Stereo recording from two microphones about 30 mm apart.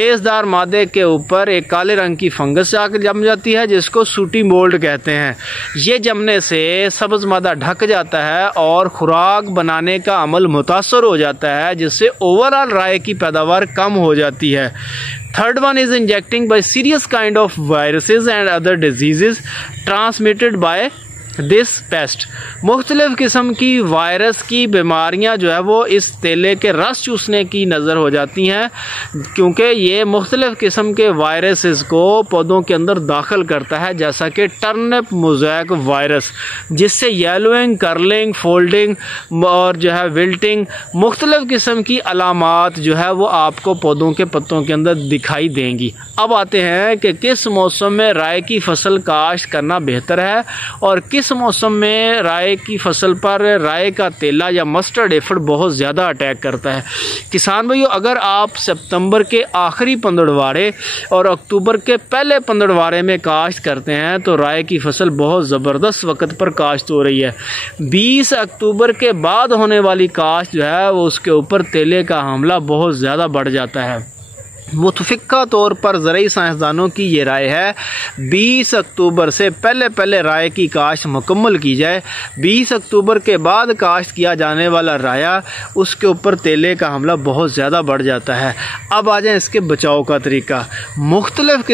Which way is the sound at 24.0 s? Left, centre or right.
Left.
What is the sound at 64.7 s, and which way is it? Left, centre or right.
Speech, left.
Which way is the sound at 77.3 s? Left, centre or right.
Left.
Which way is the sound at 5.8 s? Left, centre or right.
Left.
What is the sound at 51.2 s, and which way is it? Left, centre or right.
Speech, left.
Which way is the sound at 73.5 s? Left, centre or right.
Left.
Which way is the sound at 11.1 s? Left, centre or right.
Left.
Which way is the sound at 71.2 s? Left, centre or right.
Left.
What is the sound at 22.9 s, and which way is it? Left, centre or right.
Speech, left.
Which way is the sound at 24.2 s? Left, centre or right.
Left.